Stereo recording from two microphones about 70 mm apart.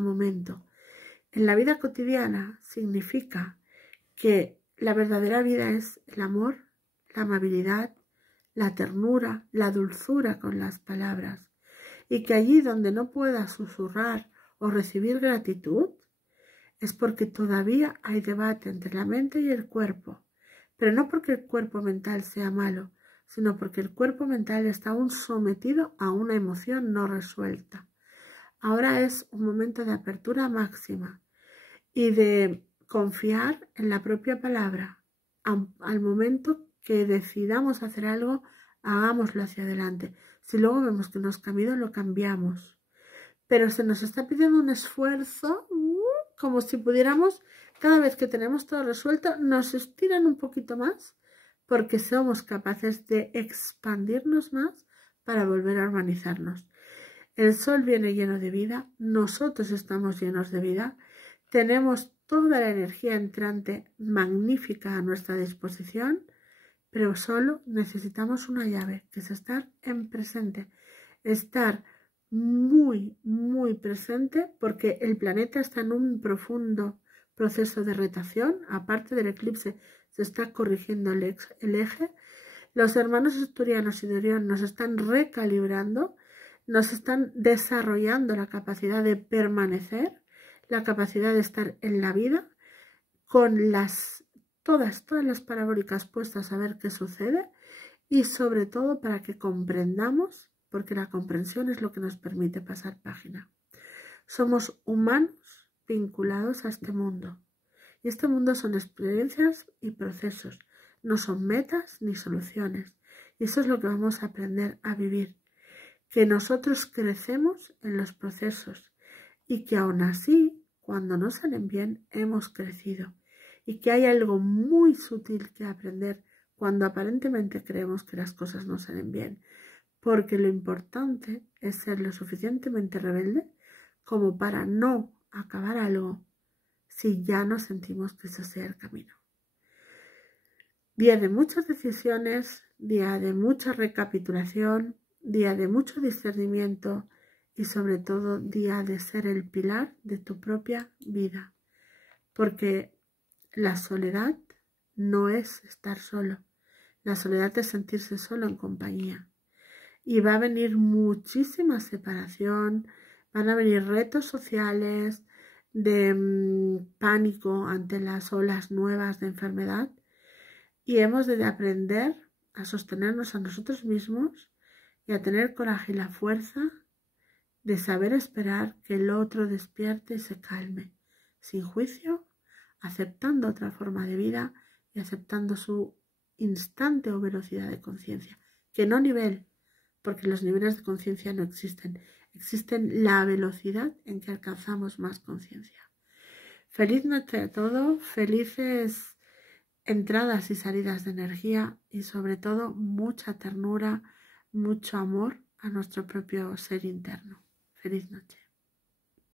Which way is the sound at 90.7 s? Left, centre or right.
Right.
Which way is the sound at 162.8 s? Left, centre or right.
Right.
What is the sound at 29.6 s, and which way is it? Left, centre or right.
Speech, right.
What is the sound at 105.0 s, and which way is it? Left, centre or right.
Speech, right.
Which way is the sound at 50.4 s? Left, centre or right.
Right.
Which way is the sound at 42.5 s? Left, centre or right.
Right.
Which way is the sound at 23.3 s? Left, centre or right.
Right.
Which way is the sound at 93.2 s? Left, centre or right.
Right.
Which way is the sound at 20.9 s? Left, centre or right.
Right.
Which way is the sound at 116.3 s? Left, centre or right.
Right.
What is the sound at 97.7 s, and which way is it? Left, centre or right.
Speech, right.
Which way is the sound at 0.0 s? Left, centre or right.
Right.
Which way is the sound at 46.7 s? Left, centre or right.
Right.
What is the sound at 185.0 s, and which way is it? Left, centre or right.
Speech, right.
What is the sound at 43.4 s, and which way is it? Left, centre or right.
Speech, right.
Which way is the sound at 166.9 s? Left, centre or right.
Right.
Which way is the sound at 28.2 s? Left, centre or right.
Right.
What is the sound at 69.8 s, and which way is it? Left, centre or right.
Speech, right.